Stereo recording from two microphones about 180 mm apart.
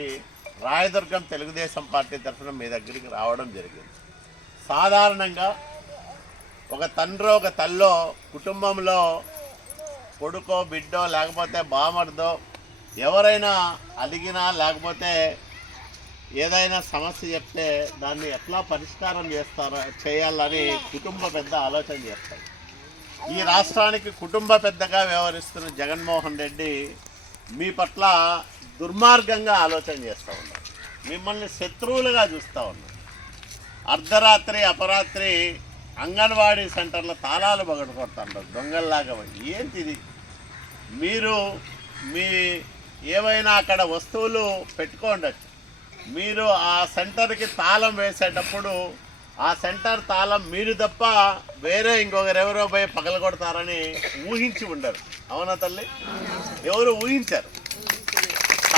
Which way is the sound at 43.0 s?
15° right (ahead or behind).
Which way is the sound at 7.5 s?
20° right (ahead or behind).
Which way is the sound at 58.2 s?
50° right (ahead or behind).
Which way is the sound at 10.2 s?
Centre (ahead or behind).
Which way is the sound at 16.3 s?
45° left (ahead or behind).